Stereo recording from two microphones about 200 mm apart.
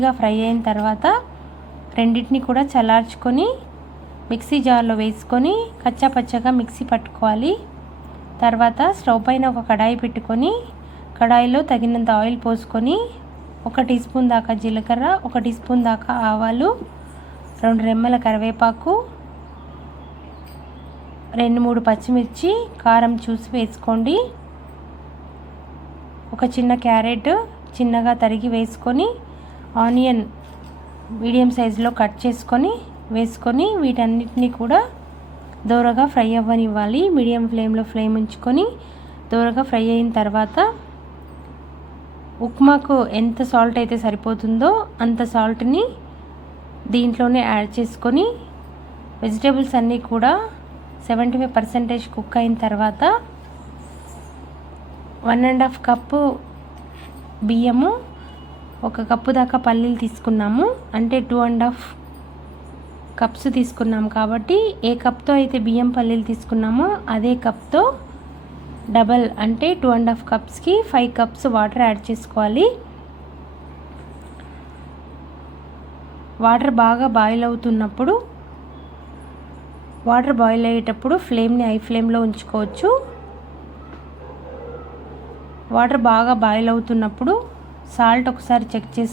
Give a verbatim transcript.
ఇంకా ఫ్రై అయిన తర్వాత రెండింటిని కూడా చల్లార్చుకొని మిక్సీ జార్లో వేసుకొని కచ్చా పచ్చగా మిక్సీ పట్టుకోవాలి. తర్వాత స్టవ్ పైన ఒక కడాయి పెట్టుకొని కడాయిలో తగినంత ఆయిల్ పోసుకొని ఒక టీ స్పూన్ దాకా జీలకర్ర, ఒక టీ స్పూన్ దాకా ఆవాలు, రెండు రెమ్మల కరివేపాకు, రెండు మూడు పచ్చిమిర్చి కారం చూసి వేసుకోండి. ఒక చిన్న క్యారెట్ చిన్నగా తరిగి వేసుకొని ఆనియన్ మీడియం సైజులో కట్ చేసుకొని వేసుకొని వీటన్నిటిని కూడా దోరగా ఫ్రై అవ్వనివ్వాలి. మీడియం ఫ్లేమ్లో ఫ్లేమ్ ఉంచుకొని దోరగా ఫ్రై అయిన తర్వాత ఉప్మాకు ఎంత సాల్ట్ అయితే సరిపోతుందో అంత సాల్ట్ని దీంట్లోనే యాడ్ చేసుకొని వెజిటేబుల్స్ అన్నీ కూడా సెవెంటీ ఫైవ్ పర్సెంటేజ్ కుక్ అయిన తర్వాత వన్ అండ్ హాఫ్ కప్పు బియ్యము, ఒక కప్పు దాకా పల్లీలు తీసుకున్నాము. అంటే టూ అండ్ హాఫ్ కప్స్ తీసుకున్నాము కాబట్టి ఏ కప్తో అయితే బియ్యం పల్లీలు తీసుకున్నామో అదే కప్తో డబల్ అంటే two and half కప్స్కి five cups water add చేసుకోవాలి. వాటర్ బాగా బాయిల్ అవుతున్నప్పుడు వాటర్ బాయిల్ అయ్యేటప్పుడు ఫ్లేమ్ని హై ఫ్లేమ్లో ఉంచుకోవచ్చు. వాటర్ బాగా బాయిల్ అవుతున్నప్పుడు సాల్ట్ ఒకసారి చెక్ చేసి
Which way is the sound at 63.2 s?
Centre (ahead or behind).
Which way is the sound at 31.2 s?
5° right (ahead or behind).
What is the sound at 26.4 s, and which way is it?
A woman's voice, centre (ahead or behind).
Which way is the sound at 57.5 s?
5° right (ahead or behind).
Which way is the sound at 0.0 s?
5° right (ahead or behind).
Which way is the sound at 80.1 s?
Centre (ahead or behind).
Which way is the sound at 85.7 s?
5° right (ahead or behind).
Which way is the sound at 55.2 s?
5° right (ahead or behind).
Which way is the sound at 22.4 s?
Centre (ahead or behind).